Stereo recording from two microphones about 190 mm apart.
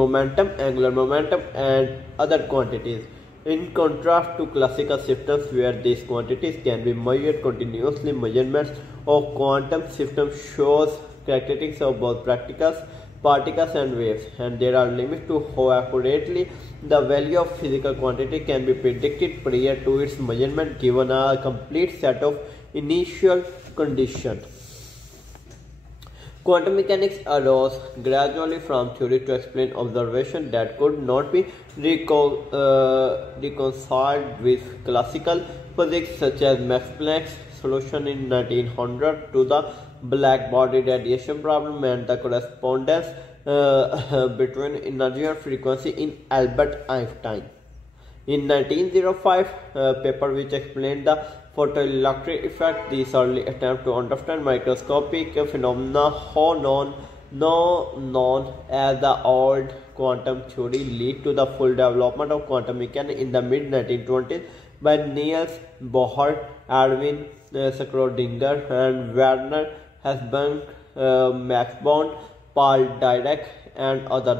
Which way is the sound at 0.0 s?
5° right (ahead or behind).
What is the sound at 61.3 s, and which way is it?
A man's voice, 5° right (ahead or behind).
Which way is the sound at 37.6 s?
5° right (ahead or behind).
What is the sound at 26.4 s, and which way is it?
Speech, 20° left (ahead or behind).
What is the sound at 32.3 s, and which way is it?
A man's voice, 5° right (ahead or behind).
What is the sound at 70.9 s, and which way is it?
A man's voice, 5° right (ahead or behind).